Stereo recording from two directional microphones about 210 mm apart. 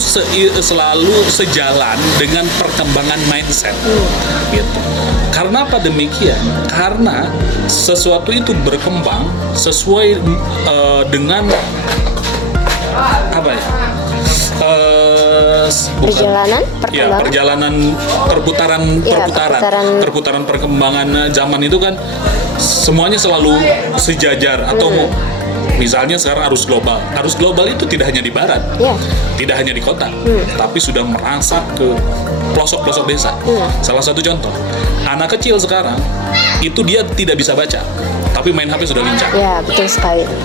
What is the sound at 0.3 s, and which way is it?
Speech, 55° right (ahead or behind).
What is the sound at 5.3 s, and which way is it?
Speech, 60° right (ahead or behind).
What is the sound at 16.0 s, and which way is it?
Speech, 15° left (ahead or behind).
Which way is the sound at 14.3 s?
55° right (ahead or behind).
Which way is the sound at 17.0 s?
55° right (ahead or behind).